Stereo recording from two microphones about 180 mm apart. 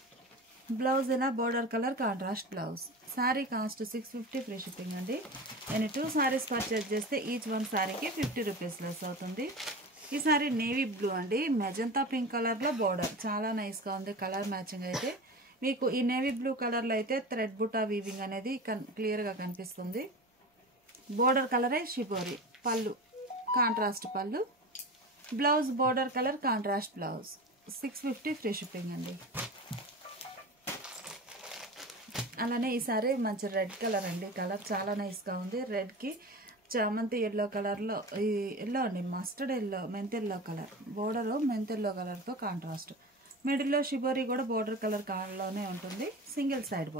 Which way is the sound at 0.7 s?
55° right (ahead or behind).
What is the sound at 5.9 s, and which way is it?
Speech, 55° right (ahead or behind).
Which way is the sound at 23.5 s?
55° right (ahead or behind).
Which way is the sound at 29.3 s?
10° right (ahead or behind).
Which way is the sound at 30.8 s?
5° right (ahead or behind).